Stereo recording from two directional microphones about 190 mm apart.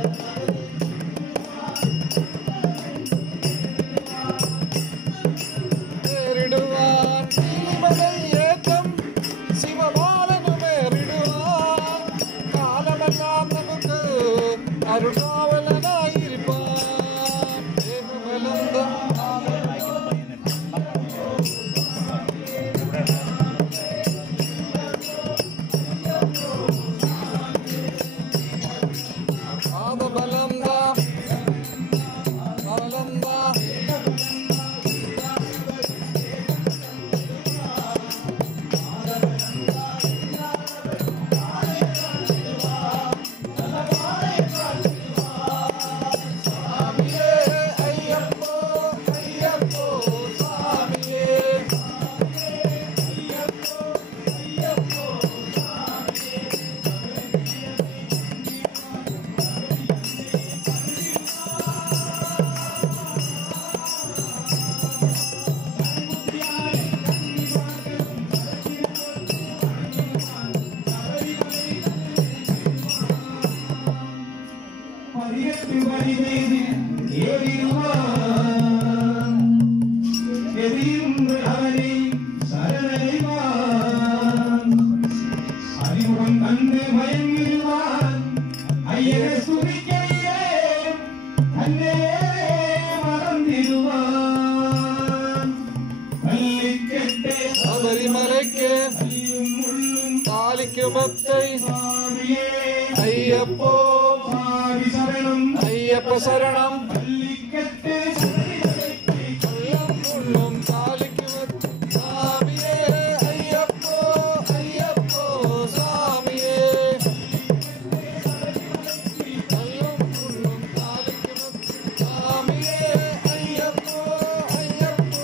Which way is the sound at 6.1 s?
40° right (ahead or behind).